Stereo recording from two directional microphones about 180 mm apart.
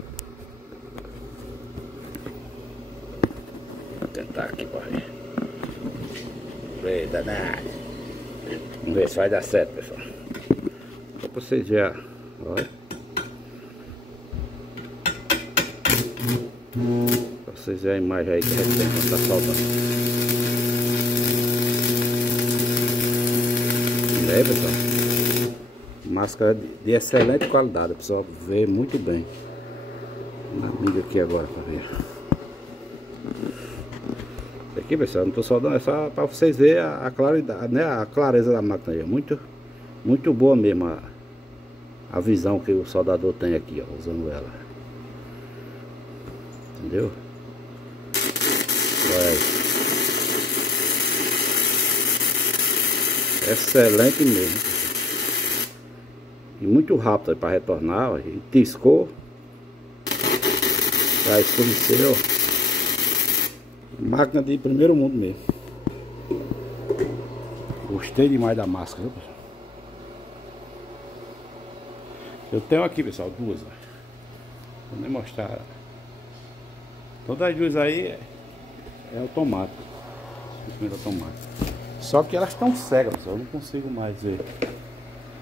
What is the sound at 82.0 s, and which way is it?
Speech, 5° right (ahead or behind).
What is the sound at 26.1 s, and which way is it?
Speech, 25° left (ahead or behind).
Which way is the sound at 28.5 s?
35° left (ahead or behind).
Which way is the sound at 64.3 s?
30° left (ahead or behind).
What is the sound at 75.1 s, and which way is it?
Speech, centre (ahead or behind).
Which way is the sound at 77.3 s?
10° left (ahead or behind).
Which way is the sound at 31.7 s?
25° left (ahead or behind).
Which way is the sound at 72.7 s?
10° left (ahead or behind).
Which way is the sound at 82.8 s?
20° right (ahead or behind).